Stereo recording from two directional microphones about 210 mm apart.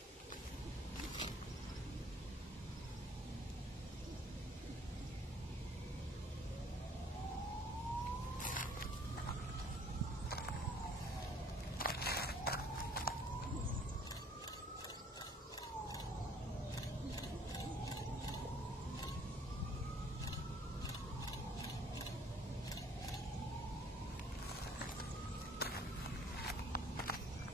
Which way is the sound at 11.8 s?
45° left (ahead or behind).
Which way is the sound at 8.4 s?
40° left (ahead or behind).